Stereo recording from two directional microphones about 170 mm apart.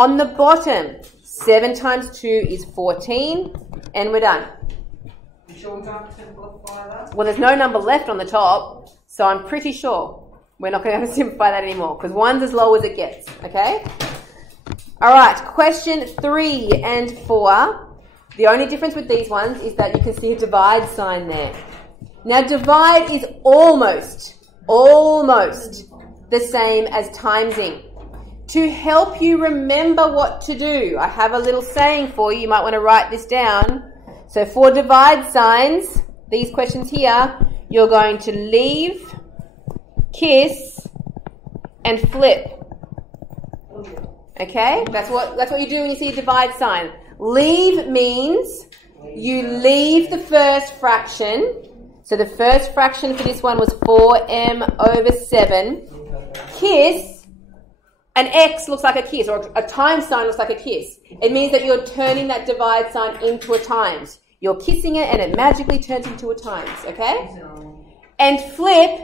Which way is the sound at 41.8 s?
5° right (ahead or behind).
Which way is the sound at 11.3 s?
15° right (ahead or behind).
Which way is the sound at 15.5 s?
20° right (ahead or behind).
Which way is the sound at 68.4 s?
Centre (ahead or behind).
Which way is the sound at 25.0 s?
20° right (ahead or behind).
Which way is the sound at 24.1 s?
20° right (ahead or behind).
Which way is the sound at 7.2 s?
15° right (ahead or behind).